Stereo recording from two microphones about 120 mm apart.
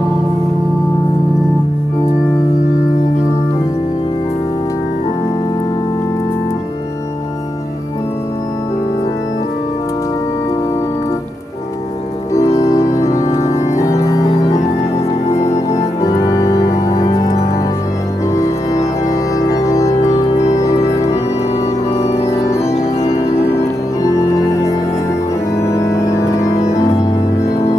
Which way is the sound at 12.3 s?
25° left (ahead or behind).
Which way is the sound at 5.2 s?
30° left (ahead or behind).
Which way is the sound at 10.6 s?
25° left (ahead or behind).